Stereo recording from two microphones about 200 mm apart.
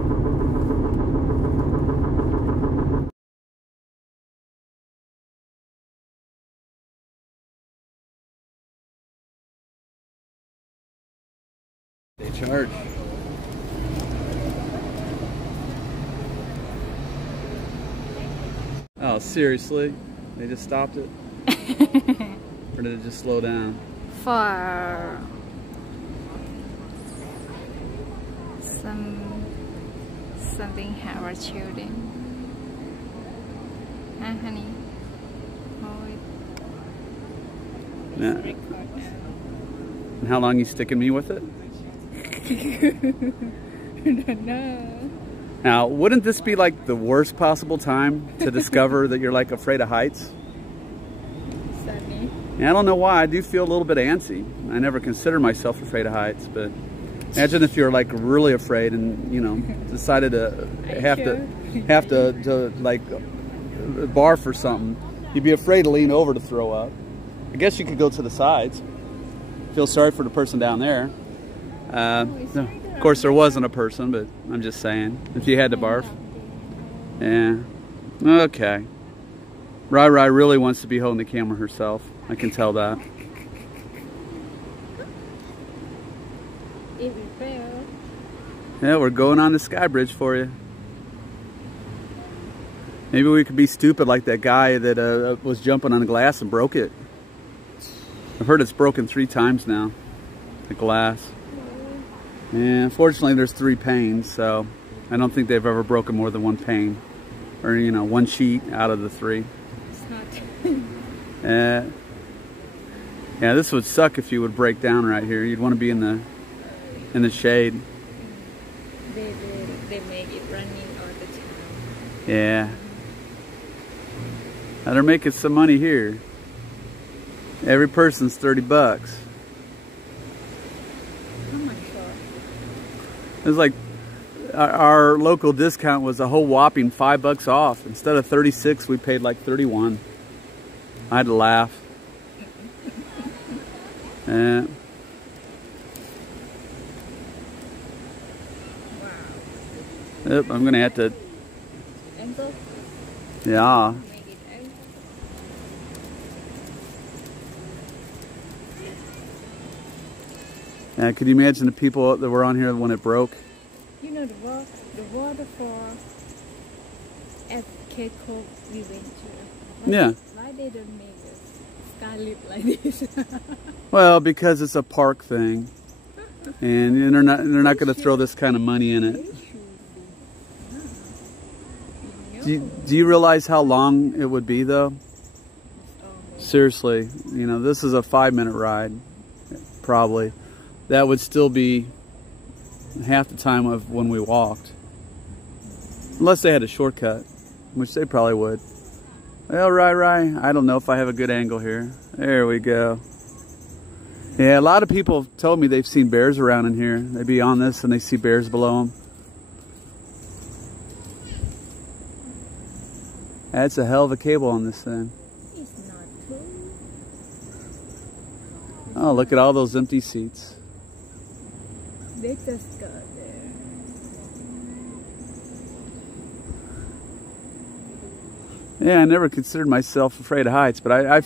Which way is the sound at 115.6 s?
5° left (ahead or behind).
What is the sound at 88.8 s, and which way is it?
Speech, 10° left (ahead or behind).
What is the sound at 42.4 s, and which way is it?
Speech, 40° left (ahead or behind).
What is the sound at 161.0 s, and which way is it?
A man's voice, 15° left (ahead or behind).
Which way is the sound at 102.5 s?
20° left (ahead or behind).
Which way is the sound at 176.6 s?
15° left (ahead or behind).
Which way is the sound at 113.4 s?
10° left (ahead or behind).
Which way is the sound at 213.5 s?
15° left (ahead or behind).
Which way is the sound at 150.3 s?
5° left (ahead or behind).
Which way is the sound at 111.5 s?
10° left (ahead or behind).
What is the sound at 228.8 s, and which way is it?
Speech, 25° left (ahead or behind).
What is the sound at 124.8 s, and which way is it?
Speech, 5° left (ahead or behind).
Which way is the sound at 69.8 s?
20° right (ahead or behind).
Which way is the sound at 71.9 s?
Centre (ahead or behind).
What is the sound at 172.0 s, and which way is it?
Speech, 55° left (ahead or behind).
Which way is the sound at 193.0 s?
25° left (ahead or behind).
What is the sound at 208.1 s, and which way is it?
Speech, 15° left (ahead or behind).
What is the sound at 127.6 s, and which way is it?
Speech, 10° left (ahead or behind).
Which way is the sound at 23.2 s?
55° right (ahead or behind).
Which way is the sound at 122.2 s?
5° left (ahead or behind).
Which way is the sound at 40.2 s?
5° left (ahead or behind).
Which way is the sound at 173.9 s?
20° left (ahead or behind).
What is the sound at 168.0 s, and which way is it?
Speech, 55° left (ahead or behind).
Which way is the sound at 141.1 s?
10° left (ahead or behind).